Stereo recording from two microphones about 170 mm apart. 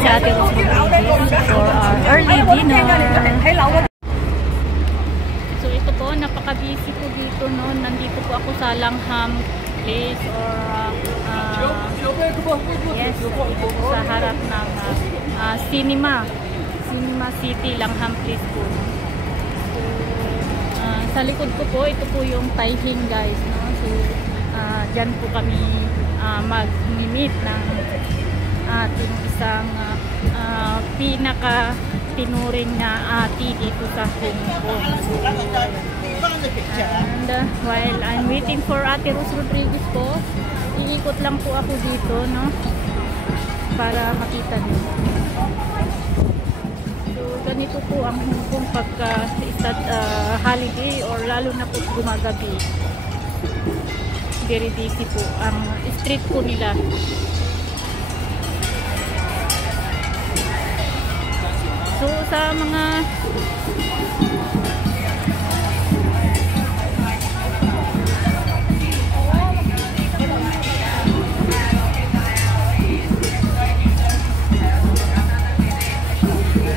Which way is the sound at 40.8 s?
15° right (ahead or behind).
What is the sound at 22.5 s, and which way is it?
Speech, 20° right (ahead or behind).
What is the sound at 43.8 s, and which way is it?
Speech, 15° right (ahead or behind).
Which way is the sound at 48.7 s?
10° right (ahead or behind).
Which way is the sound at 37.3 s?
15° right (ahead or behind).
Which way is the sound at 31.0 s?
10° right (ahead or behind).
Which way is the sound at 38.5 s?
10° right (ahead or behind).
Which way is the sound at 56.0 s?
Centre (ahead or behind).